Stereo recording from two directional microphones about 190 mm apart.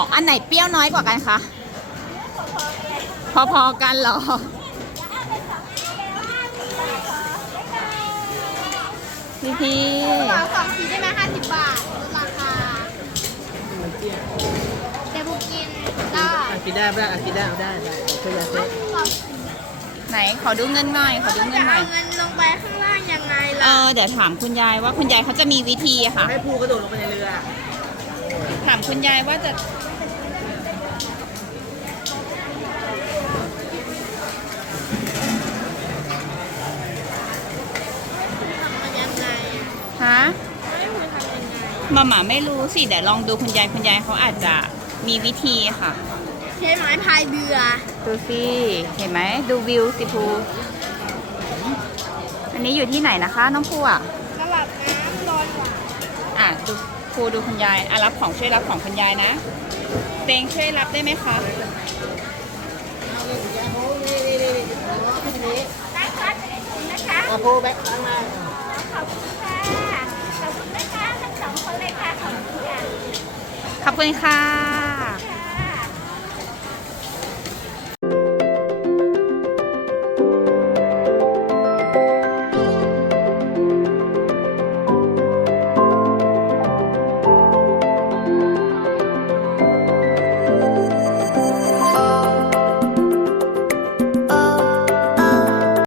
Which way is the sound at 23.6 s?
35° right (ahead or behind).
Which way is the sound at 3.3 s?
20° right (ahead or behind).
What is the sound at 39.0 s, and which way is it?
Music, 80° right.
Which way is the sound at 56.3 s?
25° right (ahead or behind).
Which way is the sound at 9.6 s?
30° right (ahead or behind).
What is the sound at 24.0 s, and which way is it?
Speech, 35° right (ahead or behind).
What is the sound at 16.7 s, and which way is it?
Speech, 70° right (ahead or behind).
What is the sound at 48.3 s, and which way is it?
Speech, 5° right (ahead or behind).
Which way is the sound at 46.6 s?
75° right (ahead or behind).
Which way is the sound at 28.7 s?
45° right (ahead or behind).